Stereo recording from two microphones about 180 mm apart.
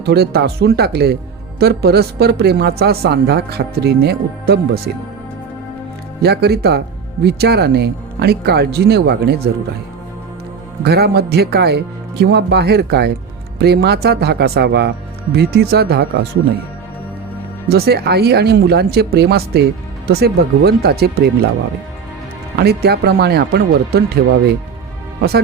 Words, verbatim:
थोडे तासून टाकले तर परस्पर प्रेमाचा सांधा खात्रीने उत्तम बसेल। याकरिता विचाराने आणि काळजीने वागणे जरूर आहे। घरामध्ये काय किंवा बाहेर काय प्रेमाचा धाक असावा, भीतीचा धाक असू नये। जसे आई आणि मुलांचे प्रेम असते तसे भगवंताचे प्रेम लावावे आणि त्याप्रमाणे आपण वर्तन ठेवावे असा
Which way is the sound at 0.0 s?
65° right (ahead or behind).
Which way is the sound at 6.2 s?
65° right (ahead or behind).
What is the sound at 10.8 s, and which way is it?
Speech, 60° right (ahead or behind).